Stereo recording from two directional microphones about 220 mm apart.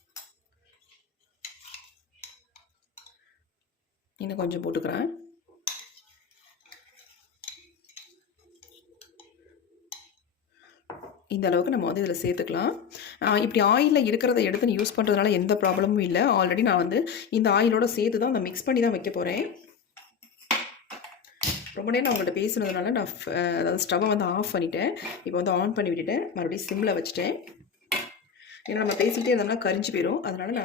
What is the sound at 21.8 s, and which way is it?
Speech, 45° left (ahead or behind).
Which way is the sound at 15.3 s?
50° left (ahead or behind).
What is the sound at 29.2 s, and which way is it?
Speech, 50° left (ahead or behind).